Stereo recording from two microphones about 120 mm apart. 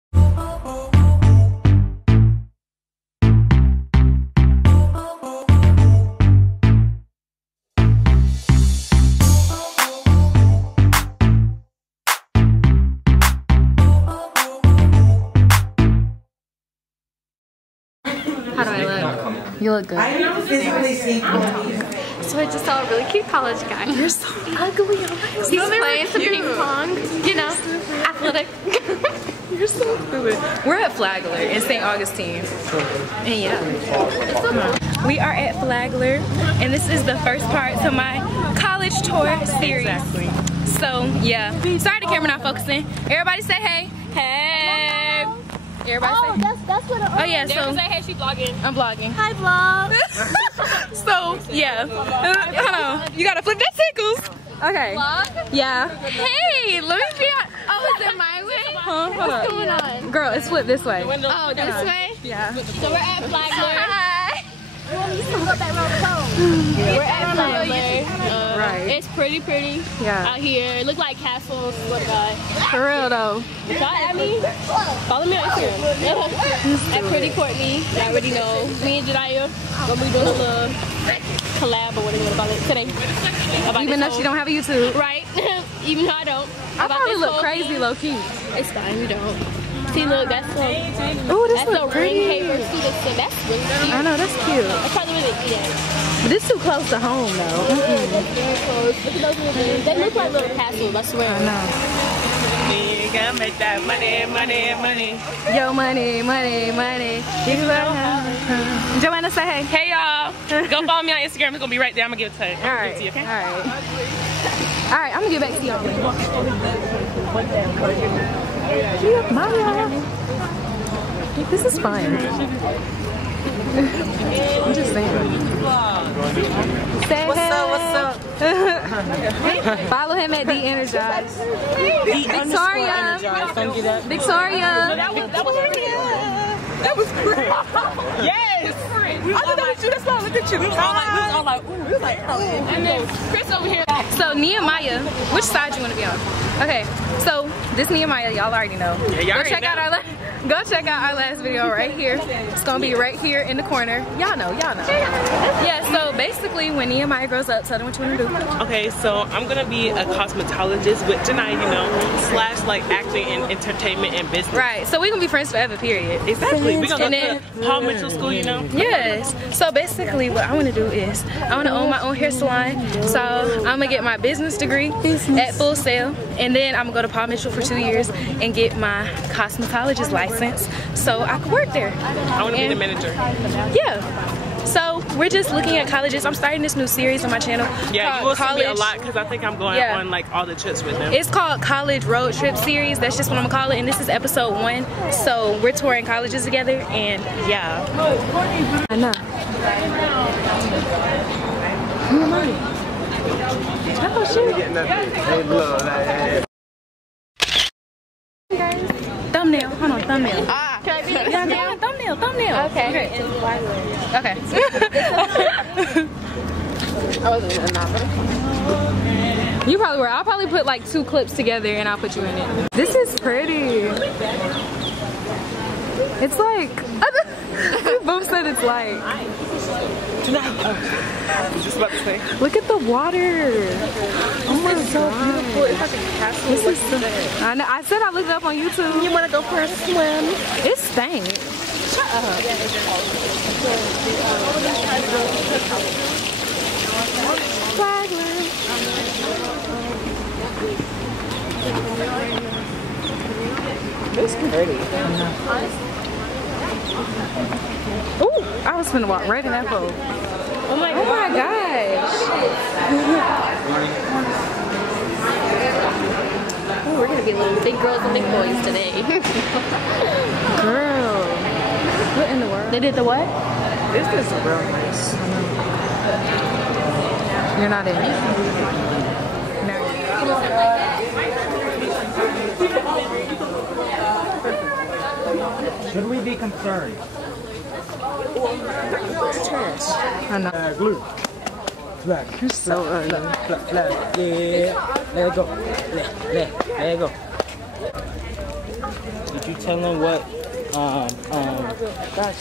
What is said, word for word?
How do I look? You look good. I don't physically see you. So I just saw a really cute college guy. You're so ugly. He's no, playing some ping pong. You know, athletic. You're so stupid. We're at Flagler in Saint Augustine. And yeah. We are at Flagler, and this is the first part to my college tour series. Exactly. So yeah. Sorry the camera not focusing. Everybody say hey. Hey. Everybody oh, say that's, that's what oh yeah, so say hey, she vlogging. I'm vlogging. Hi vlog. So yeah. Uh, hold on. You gotta flip that tickles. Okay. Vlog? Yeah. Hey, let me see how oh, is it my way? Huh? What's going on? Girl, it's flipped this way. Oh, this on. way? Yeah. So we're at Flagler. Hi. We're at Flagler. Uh, right. It's pretty pretty yeah. out here. It look like castles. What God. For real though. Y'all at me? Follow me on Instagram. At Pretty Courtney. I already know. Me and Jediah gonna be doing a little collab or whatever you wanna call it today. About Even though whole, she don't have a YouTube. Right. Even though I don't. I probably look crazy thing. low key. It's fine, you don't. See, look, that's a, Ooh, this that's a ring paper student. That's really cute. I know, that's cute. I probably really eat it. But this too close to home, though. Mm-mm. Very close. Look at those little things. They look like little castles, I swear. I know. You gotta make that money, money, money. Yo, money, money, money. Joanna, say hey. Hey, y'all. Go follow me on Instagram. It's gonna be right there. I'm gonna give it to you. All right. To you, okay? All right. All right, I'm gonna get back to y'all. This is fun. I'm just saying. Say what's hey. up? What's up? Follow him at De-Energized. Victoria. Don't get that. Victoria. That was that was That was great. Yes. I thought that was you. That's why I looked at you. We was all like, we was all like, ooh. We was like, oh. And then Chris over here. So Nehemiah, which side you want to be on? Okay. So this Nehemiah, y'all already know. Yeah, go check know. out our go check out our last video right here. It's gonna be right here in the corner. Y'all know, y'all know. Yeah, so basically when Nehemiah grows up, tell them what you wanna do. Okay, so I'm gonna be a cosmetologist with Janai, you know, slash like acting and entertainment and business. Right, so we're gonna be friends forever, period. Exactly, we're gonna go to Paul Mitchell School, you know? Yes, so basically what I wanna do is, I wanna own my own hair salon. So I'm gonna get my business degree business. at Full Sail, and then I'm gonna go to Paul Mitchell for two years and get my cosmetologist license so I can work there. I wanna and, be the manager. Yeah. So we're just looking at colleges. I'm starting this new series on my channel. Yeah, you will see me a lot because I think I'm going yeah. on like all the trips with them. It's called College Road Trip Series. That's just what I'm gonna call it. And this is episode one. So we're touring colleges together, and yeah. I know. Who am I? Oh shit. Thumbnail. Hold on, thumbnail. Ah, can I be yeah, yeah, thumbnail, thumbnail. Okay. Okay. I wasn't even You probably were. I'll probably put like two clips together and I'll put you in it. This is pretty. It's like we both said it's like. Just about to say. Look at the water. Oh my god. So beautiful. It's like a castle. This is so, I, know, I said I looked it up on YouTube. You want to go for a swim? It stank. Shut up. This is pretty. Ooh, I was finna walk right in that pole. Oh my, oh my gosh. Ooh, we're gonna be little big girls and big boys today. Girl. What in the world? They did the what? This is real nice. You're not in. No. Should we be concerned? I know. Uh, glue. Flag. You're so ugly. Flag. Flag. Yeah. Let it go. Let, let, let it go. Did you tell them what? Um. Um.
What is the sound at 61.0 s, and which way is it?
Speech, 45° left (ahead or behind).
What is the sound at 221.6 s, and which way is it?
Speech, centre (ahead or behind).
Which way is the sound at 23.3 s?
5° left (ahead or behind).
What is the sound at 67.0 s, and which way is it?
Speech, 30° left (ahead or behind).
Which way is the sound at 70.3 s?
55° left (ahead or behind).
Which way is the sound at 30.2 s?
Centre (ahead or behind).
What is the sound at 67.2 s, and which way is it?
Speech, 20° left (ahead or behind).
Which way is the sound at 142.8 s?
35° left (ahead or behind).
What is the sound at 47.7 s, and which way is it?
Speech, 15° right (ahead or behind).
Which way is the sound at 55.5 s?
Centre (ahead or behind).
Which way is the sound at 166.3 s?
10° right (ahead or behind).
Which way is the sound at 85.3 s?
45° left (ahead or behind).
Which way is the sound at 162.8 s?
5° right (ahead or behind).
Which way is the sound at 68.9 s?
60° left (ahead or behind).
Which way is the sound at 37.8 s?
5° right (ahead or behind).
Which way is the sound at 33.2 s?
5° left (ahead or behind).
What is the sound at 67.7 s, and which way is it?
Speech, 45° left (ahead or behind).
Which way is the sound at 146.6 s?
10° left (ahead or behind).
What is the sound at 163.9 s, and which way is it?
Speech, centre (ahead or behind).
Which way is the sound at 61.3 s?
60° left (ahead or behind).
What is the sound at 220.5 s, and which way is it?
Speech, 5° left (ahead or behind).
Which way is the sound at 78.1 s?
50° left (ahead or behind).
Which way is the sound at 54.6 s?
20° right (ahead or behind).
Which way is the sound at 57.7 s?
35° left (ahead or behind).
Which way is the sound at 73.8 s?
45° left (ahead or behind).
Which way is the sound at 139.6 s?
30° left (ahead or behind).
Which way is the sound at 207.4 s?
Centre (ahead or behind).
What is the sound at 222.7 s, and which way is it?
Speech, 15° left (ahead or behind).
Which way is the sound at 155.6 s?
15° left (ahead or behind).